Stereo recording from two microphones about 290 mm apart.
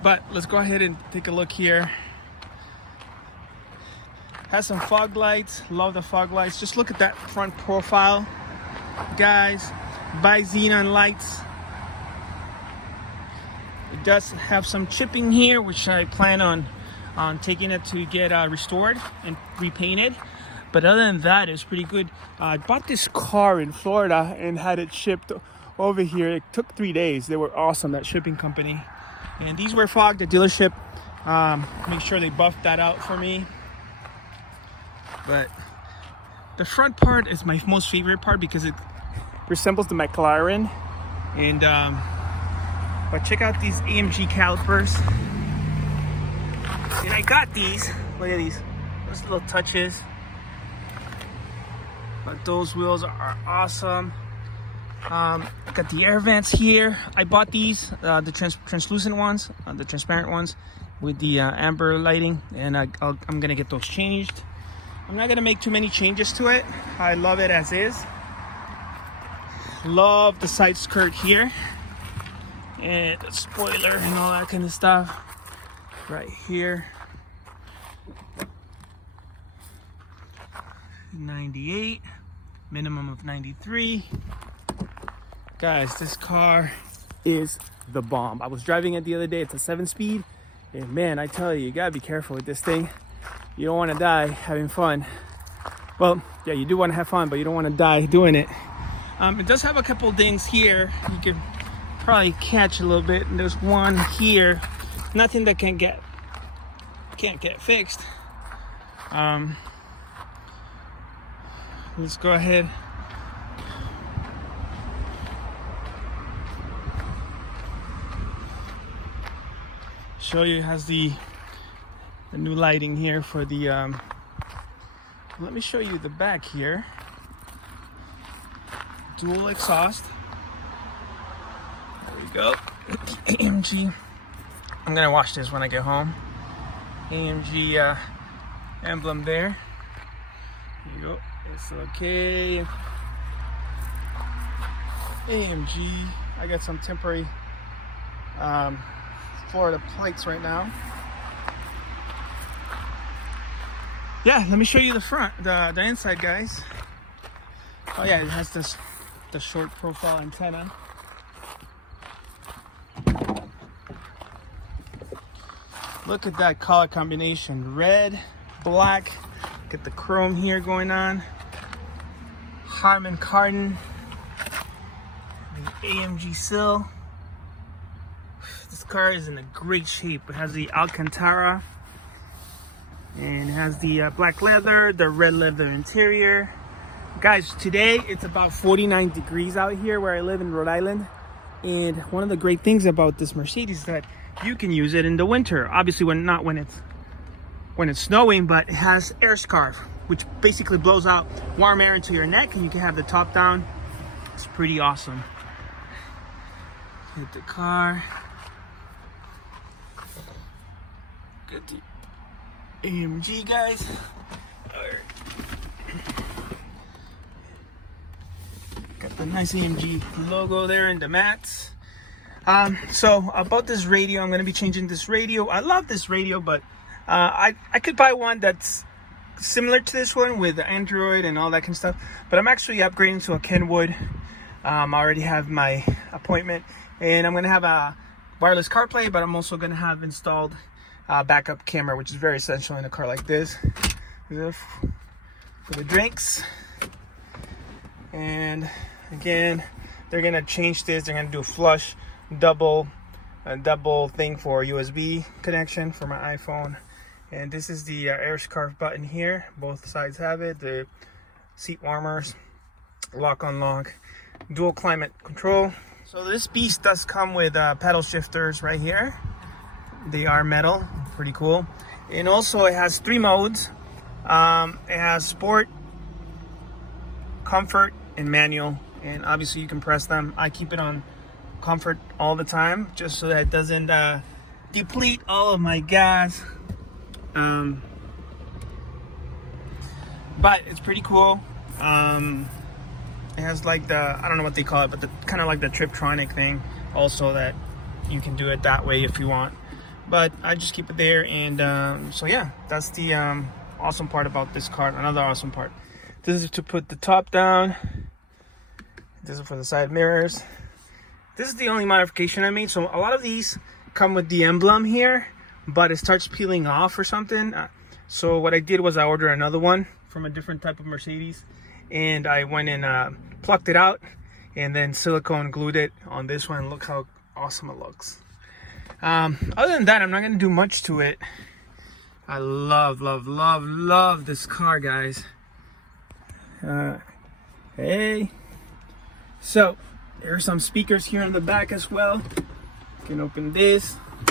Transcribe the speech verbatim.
But let's go ahead and take a look here. Has some fog lights. Love the fog lights. Just look at that front profile, guys. Bi-xenon lights. It does have some chipping here, which I plan on on taking it to get uh, restored and repainted. But other than that, it's pretty good. Uh, I bought this car in Florida and had it shipped over here. It took three days. They were awesome, that shipping company. And these were fogged at dealership. Um, make sure they buffed that out for me. But the front part is my most favorite part because it resembles the McLaren. And um, but check out these A M G calipers. And I got these. Look at these. Those little touches. But those wheels are awesome. Um, I got the air vents here. I bought these, uh, the trans translucent ones, uh, the transparent ones with the uh, amber lighting. And I, I'll, I'm going to get those changed. I'm not going to make too many changes to it. I love it as is. Love the side skirt here. And the spoiler and all that kind of stuff. Right here. ninety-eight. Minimum of ninety-three. Guys, this car is the bomb. I was driving it the other day. It's a seven speed. And man, I tell you, you gotta be careful with this thing. You don't want to die having fun. Well, yeah, you do want to have fun, but you don't want to die doing it. Um, it does have a couple dings here. You can probably catch a little bit. And there's one here. Nothing that can get can't get fixed. Um, let's go ahead. Show you it has the the new lighting here for the um let me show you the back here. Dual exhaust. There we go. A M G. I'm gonna wash this when I get home. A M G uh, emblem there. There you go. It's okay. A M G. I got some temporary um Florida plates right now. Yeah, let me show you the front, the the inside, guys. Oh yeah, it has this the short profile antenna. Look at that color combination: red, black. Get the chrome here going on. Harman Kardon, A M G sill. This car is in a great shape. It has the Alcantara And it has the uh, black leather, the red leather interior. Guys, today it's about forty-nine degrees out here where I live in Rhode Island. And one of the great things about this Mercedes is that you can use it in the winter. Obviously, when not when it's when it's snowing, but it has air scarf, which basically blows out warm air into your neck, and you can have the top down. It's pretty awesome. Hit the car. Got the A M G, guys. Got the nice A M G logo there in the mats. Um, so about this radio, I'm going to be changing this radio. I love this radio, but uh, I, I could buy one that's similar to this one with Android and all that kind of stuff. But I'm actually upgrading to a Kenwood. Um, I already have my appointment, and I'm going to have a wireless CarPlay, but I'm also going to have installed uh, backup camera, which is very essential in a car like this. For the drinks. And again, they're going to change this. They're going to do a flush double a double thing for U S B connection for my iPhone. And this is the uh, air scarf button here. Both sides have it. The seat warmers, lock unlock, dual climate control. So this beast does come with uh, pedal shifters right here. They are metal, pretty cool. And also it has three modes. Um, it has sport, comfort, and manual. And obviously you can press them. I keep it on comfort all the time, just so that it doesn't uh, deplete all of my gas. Um, but it's pretty cool. Um, it has like the, I don't know what they call it, but the kind of like the Triptronic thing also, that you can do it that way if you want. But I just keep it there. And um, so yeah, that's the um, awesome part about this car. Another awesome part. This is to put the top down. This is for the side mirrors. This is the only modification I made. So a lot of these come with the emblem here, but it starts peeling off or something. So what I did was I ordered another one from a different type of Mercedes, and I went and uh, plucked it out and then silicone glued it on this one. Look how awesome it looks. Um, other than that, I'm not going to do much to it. I love, love, love, love this car, guys. Uh, hey. So, there are some speakers here in the back as well. You can open this.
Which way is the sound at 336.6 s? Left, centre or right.
Centre.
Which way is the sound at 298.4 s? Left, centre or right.
Centre.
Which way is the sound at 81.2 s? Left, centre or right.
Centre.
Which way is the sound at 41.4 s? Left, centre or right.
Left.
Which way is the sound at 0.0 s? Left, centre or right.
Centre.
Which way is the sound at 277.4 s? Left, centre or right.
Centre.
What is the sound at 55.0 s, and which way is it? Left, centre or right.
Speech, centre.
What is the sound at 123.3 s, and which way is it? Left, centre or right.
Speech, left.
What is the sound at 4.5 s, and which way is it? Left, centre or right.
Speech, centre.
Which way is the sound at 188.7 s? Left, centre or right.
Centre.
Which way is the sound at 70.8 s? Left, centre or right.
Centre.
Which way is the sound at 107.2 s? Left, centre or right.
Left.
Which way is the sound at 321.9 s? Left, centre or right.
Centre.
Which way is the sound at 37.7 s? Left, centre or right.
Left.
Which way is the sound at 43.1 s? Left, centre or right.
Centre.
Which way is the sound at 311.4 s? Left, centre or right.
Centre.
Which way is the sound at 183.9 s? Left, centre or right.
Centre.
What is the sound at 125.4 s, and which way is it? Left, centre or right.
Speech, left.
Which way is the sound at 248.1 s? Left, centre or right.
Centre.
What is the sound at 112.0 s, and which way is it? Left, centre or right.
Speech, centre.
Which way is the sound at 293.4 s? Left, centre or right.
Centre.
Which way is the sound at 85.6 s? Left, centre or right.
Centre.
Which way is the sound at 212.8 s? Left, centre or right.
Centre.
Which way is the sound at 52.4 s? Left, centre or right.
Centre.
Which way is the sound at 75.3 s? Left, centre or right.
Centre.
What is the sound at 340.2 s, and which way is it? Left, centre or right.
Speech, centre.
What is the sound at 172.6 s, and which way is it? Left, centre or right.
Speech, centre.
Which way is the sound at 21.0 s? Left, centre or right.
Centre.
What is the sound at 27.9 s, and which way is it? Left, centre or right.
Speech, left.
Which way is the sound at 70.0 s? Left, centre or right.
Centre.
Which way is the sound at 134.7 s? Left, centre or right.
Centre.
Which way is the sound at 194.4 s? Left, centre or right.
Centre.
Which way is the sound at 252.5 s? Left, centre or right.
Centre.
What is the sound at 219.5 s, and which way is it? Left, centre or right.
Speech, centre.